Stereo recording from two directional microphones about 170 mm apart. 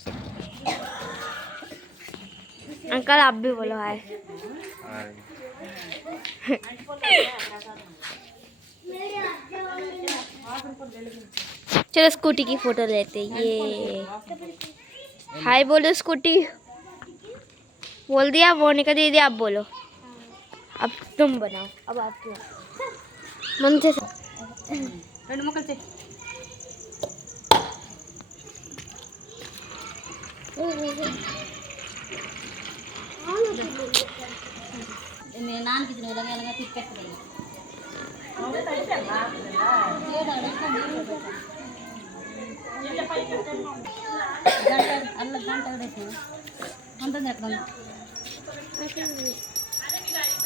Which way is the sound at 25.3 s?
55° left (ahead or behind).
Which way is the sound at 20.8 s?
10° right (ahead or behind).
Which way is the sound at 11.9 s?
Centre (ahead or behind).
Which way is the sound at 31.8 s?
55° left (ahead or behind).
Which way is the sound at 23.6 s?
25° left (ahead or behind).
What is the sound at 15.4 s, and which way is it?
A woman's voice, 5° right (ahead or behind).